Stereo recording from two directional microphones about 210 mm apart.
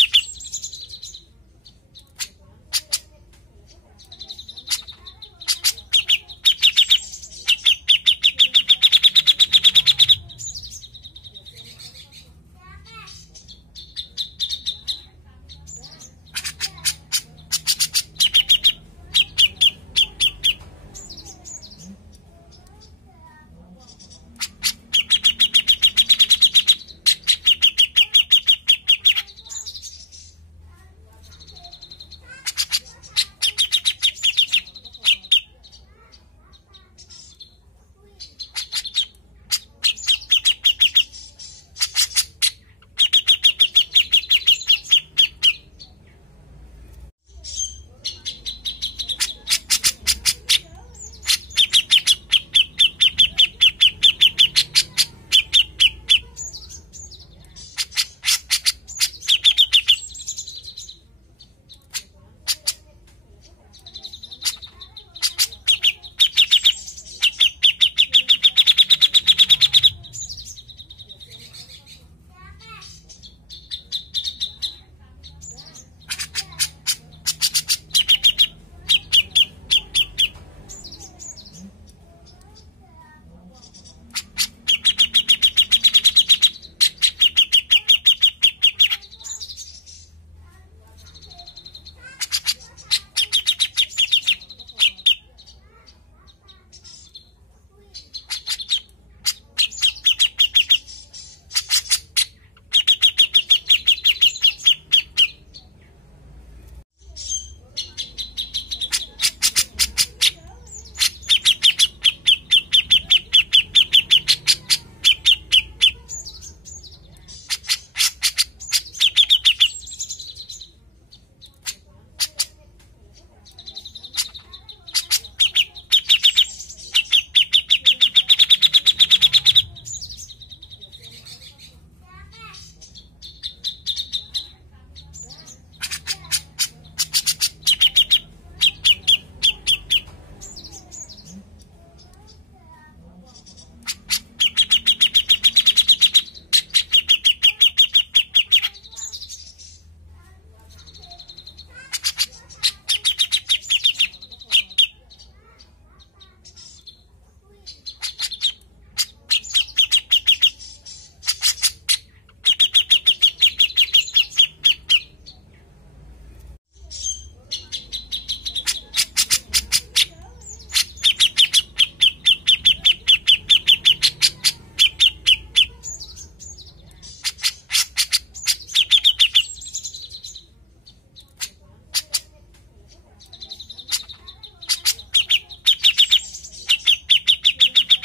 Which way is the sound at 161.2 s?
15° left (ahead or behind).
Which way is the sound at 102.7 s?
10° left (ahead or behind).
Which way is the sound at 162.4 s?
10° left (ahead or behind).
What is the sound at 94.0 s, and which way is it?
Bird, 20° left (ahead or behind).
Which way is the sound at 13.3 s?
50° left (ahead or behind).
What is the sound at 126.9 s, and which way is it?
Chirp, 5° left (ahead or behind).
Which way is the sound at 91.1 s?
50° left (ahead or behind).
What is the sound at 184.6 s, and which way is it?
Bird, 15° left (ahead or behind).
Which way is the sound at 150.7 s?
50° left (ahead or behind).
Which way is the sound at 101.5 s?
15° left (ahead or behind).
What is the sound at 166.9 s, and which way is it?
Bird, 50° left (ahead or behind).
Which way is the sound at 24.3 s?
20° left (ahead or behind).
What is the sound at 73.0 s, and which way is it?
Bird, 55° left (ahead or behind).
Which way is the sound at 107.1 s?
50° left (ahead or behind).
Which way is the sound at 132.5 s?
50° left (ahead or behind).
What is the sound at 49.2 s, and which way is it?
Bird, centre (ahead or behind).